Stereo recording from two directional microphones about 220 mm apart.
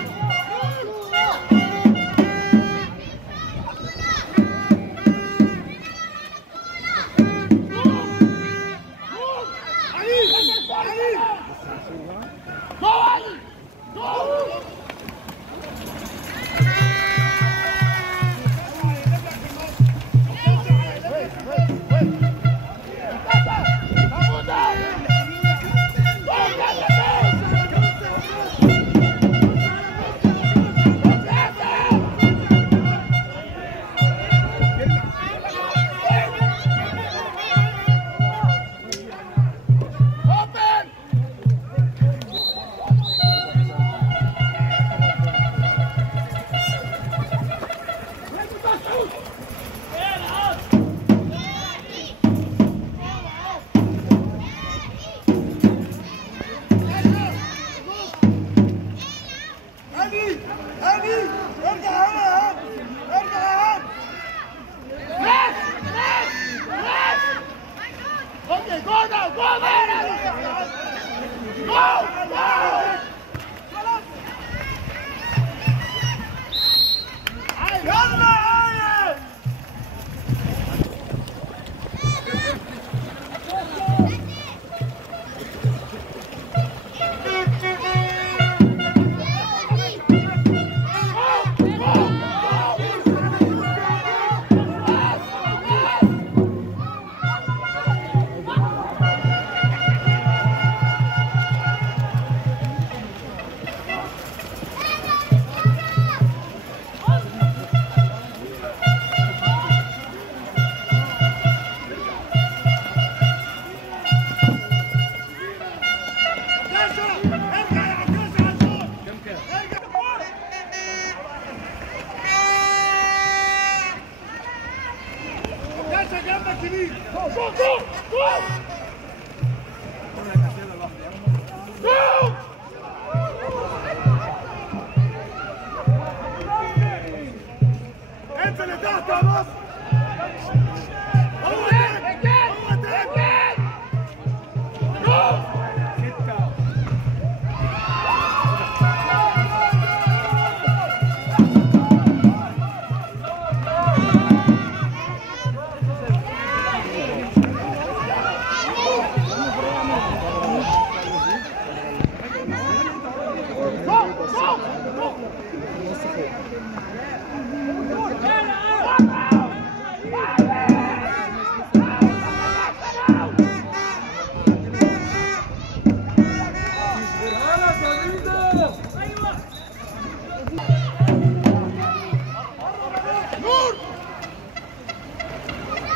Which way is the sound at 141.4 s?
55° left (ahead or behind).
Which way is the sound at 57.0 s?
45° right (ahead or behind).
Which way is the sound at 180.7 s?
30° right (ahead or behind).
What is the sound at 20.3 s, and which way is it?
Music, 40° right (ahead or behind).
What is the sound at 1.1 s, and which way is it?
Music, 30° right (ahead or behind).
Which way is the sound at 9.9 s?
40° left (ahead or behind).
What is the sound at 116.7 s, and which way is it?
Run, 40° left (ahead or behind).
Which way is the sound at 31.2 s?
40° left (ahead or behind).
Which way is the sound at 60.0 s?
50° left (ahead or behind).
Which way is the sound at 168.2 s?
55° right (ahead or behind).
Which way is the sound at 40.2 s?
50° left (ahead or behind).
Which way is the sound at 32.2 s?
30° right (ahead or behind).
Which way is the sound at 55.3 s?
40° right (ahead or behind).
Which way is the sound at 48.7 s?
55° left (ahead or behind).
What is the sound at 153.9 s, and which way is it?
Music, 25° right (ahead or behind).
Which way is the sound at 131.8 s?
45° left (ahead or behind).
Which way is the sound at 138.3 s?
55° left (ahead or behind).